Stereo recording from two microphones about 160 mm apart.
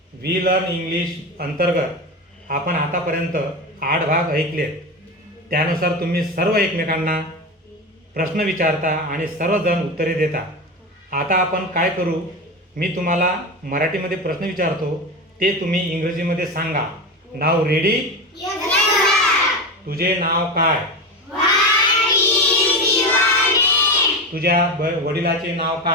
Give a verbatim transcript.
We learn English अंतर्गत आपण आतापर्यंत आठ भाग ऐकलेत. त्यानुसार तुम्ही सर्व एकमेकांना प्रश्न विचारता आणि सर्वजण उत्तरे देता. आता आपण काय करू, मी तुम्हाला मराठीमध्ये प्रश्न विचारतो, ते तुम्ही इंग्रजीमध्ये सांगा. नाव रेडी? तुझे नाव काय? तुझ्या वडिलाचे नाव काय?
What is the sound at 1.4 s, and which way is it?
A man's voice, 65° right (ahead or behind).